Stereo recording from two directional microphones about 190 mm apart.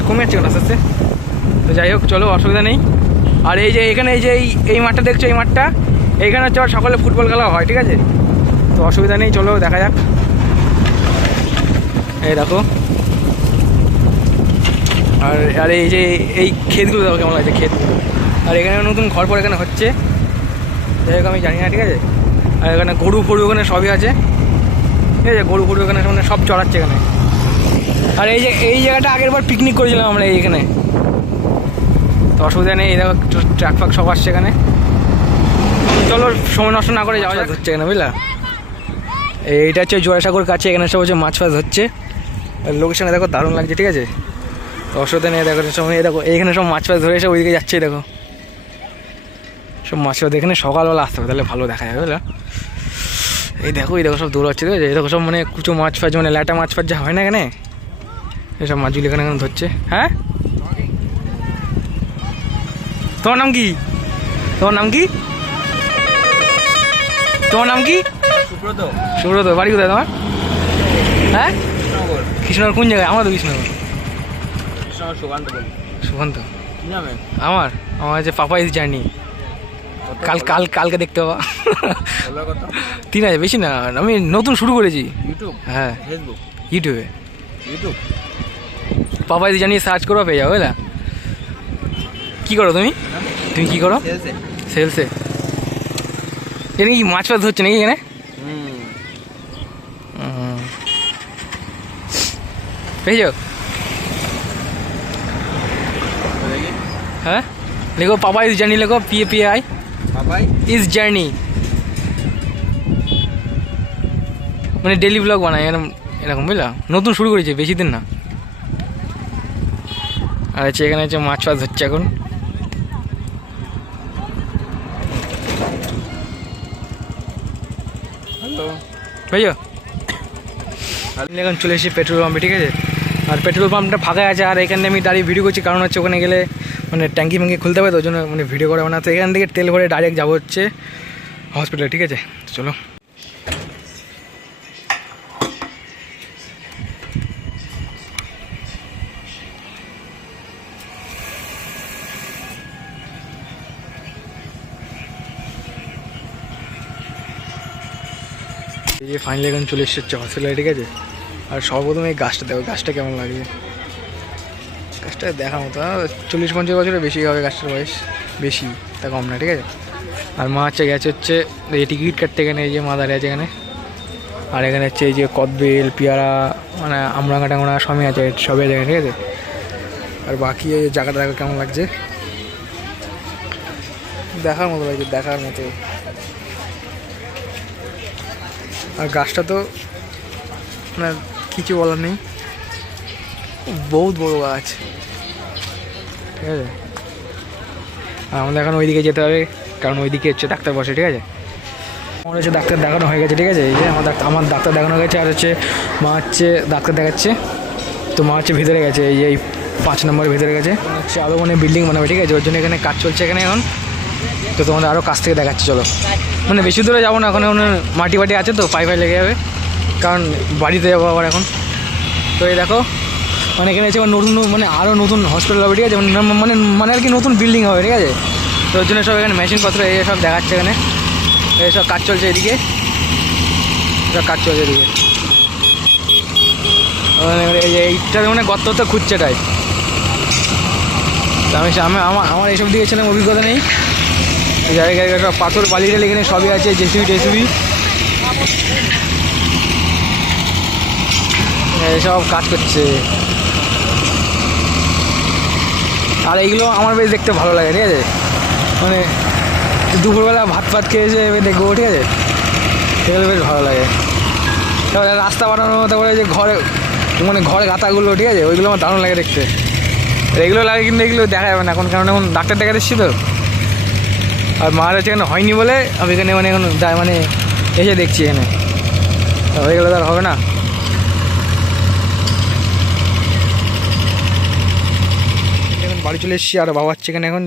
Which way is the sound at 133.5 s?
25° right (ahead or behind).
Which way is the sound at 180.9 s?
10° left (ahead or behind).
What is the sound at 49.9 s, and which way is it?
Speech, 20° left (ahead or behind).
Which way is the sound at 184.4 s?
5° left (ahead or behind).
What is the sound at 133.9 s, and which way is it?
Speech, 10° right (ahead or behind).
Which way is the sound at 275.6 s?
Centre (ahead or behind).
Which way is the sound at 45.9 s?
10° right (ahead or behind).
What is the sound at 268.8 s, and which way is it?
Speech, 15° left (ahead or behind).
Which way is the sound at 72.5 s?
5° left (ahead or behind).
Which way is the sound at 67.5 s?
5° right (ahead or behind).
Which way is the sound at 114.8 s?
Centre (ahead or behind).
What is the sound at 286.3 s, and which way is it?
Speech, 5° right (ahead or behind).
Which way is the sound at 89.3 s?
5° left (ahead or behind).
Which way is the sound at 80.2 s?
5° left (ahead or behind).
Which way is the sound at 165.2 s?
5° left (ahead or behind).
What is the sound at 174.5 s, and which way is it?
Speech, 5° left (ahead or behind).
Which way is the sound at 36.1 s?
10° right (ahead or behind).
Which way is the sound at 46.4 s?
Centre (ahead or behind).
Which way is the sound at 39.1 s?
15° right (ahead or behind).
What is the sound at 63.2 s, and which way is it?
Speech, 5° right (ahead or behind).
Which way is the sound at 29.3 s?
25° left (ahead or behind).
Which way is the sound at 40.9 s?
20° left (ahead or behind).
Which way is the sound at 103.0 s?
Centre (ahead or behind).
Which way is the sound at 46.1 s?
20° right (ahead or behind).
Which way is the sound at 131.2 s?
5° right (ahead or behind).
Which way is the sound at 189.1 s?
Centre (ahead or behind).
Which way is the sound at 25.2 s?
10° right (ahead or behind).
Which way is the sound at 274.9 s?
10° right (ahead or behind).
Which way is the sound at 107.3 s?
5° left (ahead or behind).